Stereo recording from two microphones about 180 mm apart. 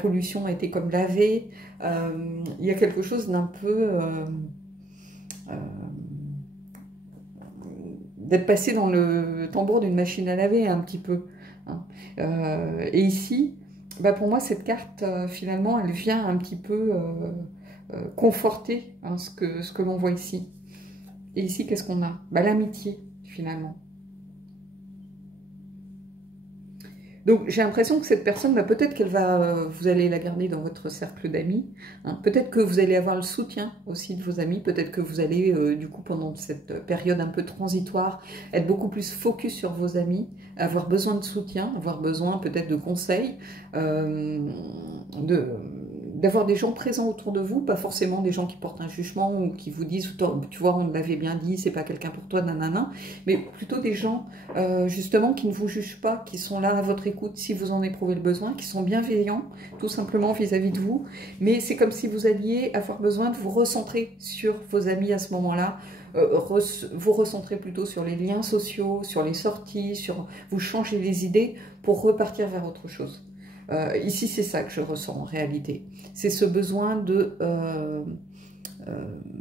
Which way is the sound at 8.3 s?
55° right (ahead or behind).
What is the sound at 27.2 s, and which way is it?
Speech, 55° right (ahead or behind).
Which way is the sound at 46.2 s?
55° right (ahead or behind).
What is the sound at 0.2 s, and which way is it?
Speech, 55° right (ahead or behind).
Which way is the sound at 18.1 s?
55° right (ahead or behind).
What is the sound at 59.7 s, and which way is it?
Speech, 60° right (ahead or behind).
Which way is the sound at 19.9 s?
55° right (ahead or behind).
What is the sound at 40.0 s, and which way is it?
Speech, 55° right (ahead or behind).